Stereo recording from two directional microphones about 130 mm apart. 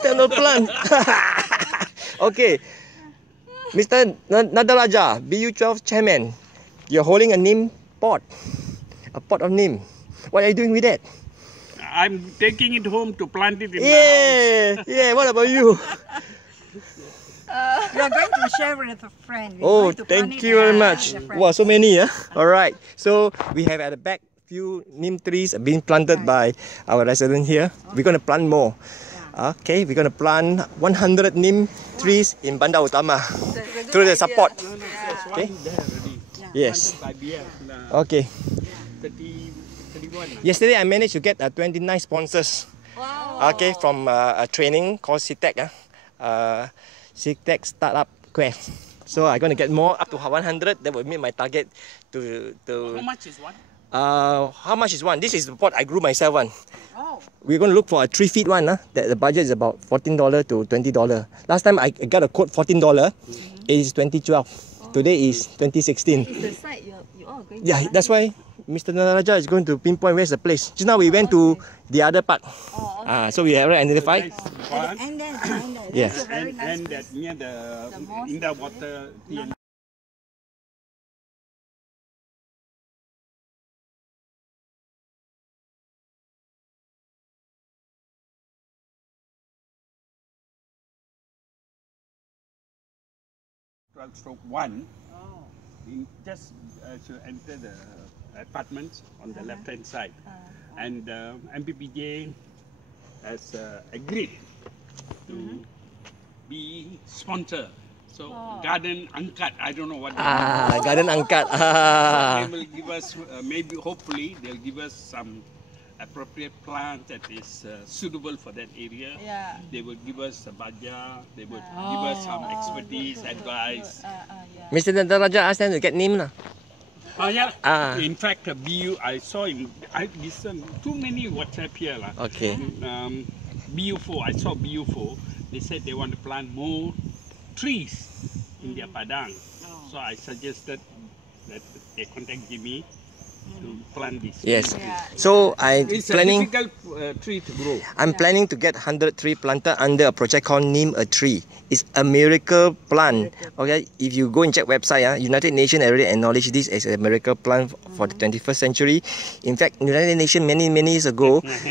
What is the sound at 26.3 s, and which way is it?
Speech, 25° right (ahead or behind).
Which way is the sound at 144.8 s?
20° right (ahead or behind).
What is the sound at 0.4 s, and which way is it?
Speech, 30° right (ahead or behind).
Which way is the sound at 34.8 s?
10° right (ahead or behind).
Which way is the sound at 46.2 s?
45° right (ahead or behind).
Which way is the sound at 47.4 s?
55° right (ahead or behind).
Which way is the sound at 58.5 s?
25° right (ahead or behind).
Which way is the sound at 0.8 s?
20° right (ahead or behind).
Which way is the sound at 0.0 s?
30° right (ahead or behind).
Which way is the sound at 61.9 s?
45° right (ahead or behind).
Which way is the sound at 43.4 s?
40° right (ahead or behind).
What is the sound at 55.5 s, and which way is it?
Speech, 30° right (ahead or behind).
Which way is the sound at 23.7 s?
10° right (ahead or behind).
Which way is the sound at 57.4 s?
50° right (ahead or behind).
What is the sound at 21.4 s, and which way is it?
Speech, 45° right (ahead or behind).